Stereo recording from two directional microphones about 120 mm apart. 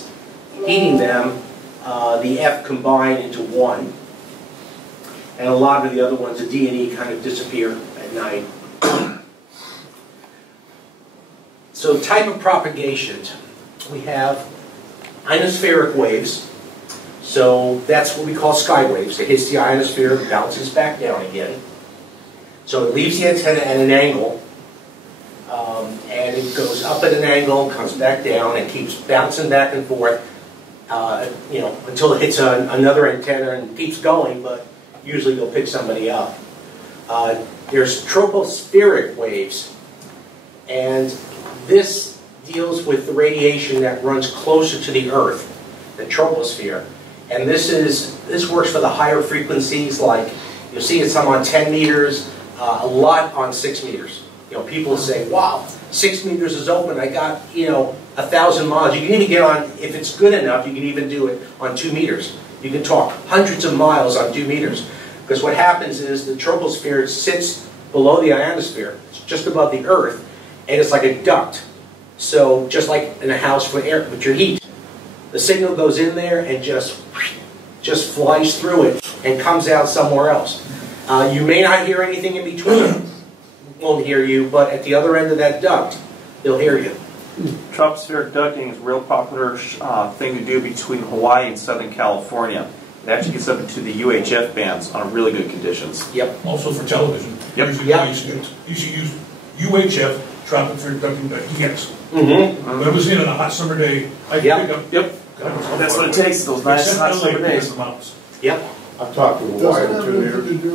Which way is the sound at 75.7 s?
10° right (ahead or behind).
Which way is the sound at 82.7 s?
30° right (ahead or behind).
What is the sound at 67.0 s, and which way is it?
Speech, 15° right (ahead or behind).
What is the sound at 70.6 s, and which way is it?
Speech, 10° right (ahead or behind).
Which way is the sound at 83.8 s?
10° right (ahead or behind).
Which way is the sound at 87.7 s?
25° left (ahead or behind).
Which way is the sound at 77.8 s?
10° right (ahead or behind).